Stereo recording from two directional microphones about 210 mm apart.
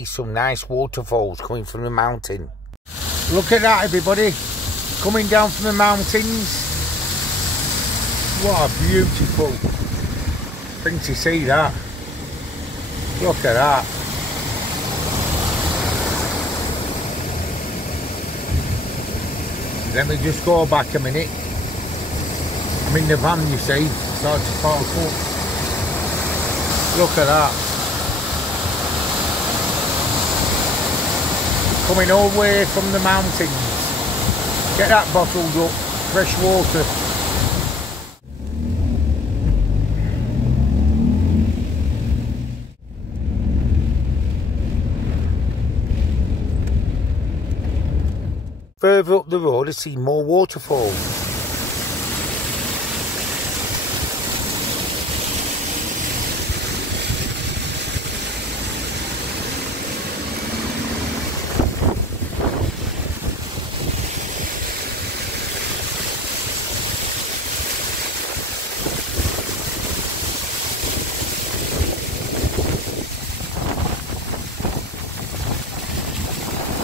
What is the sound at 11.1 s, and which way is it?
Speech, centre (ahead or behind).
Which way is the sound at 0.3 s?
10° left (ahead or behind).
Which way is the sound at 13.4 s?
5° left (ahead or behind).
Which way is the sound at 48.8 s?
15° left (ahead or behind).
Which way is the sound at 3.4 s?
5° left (ahead or behind).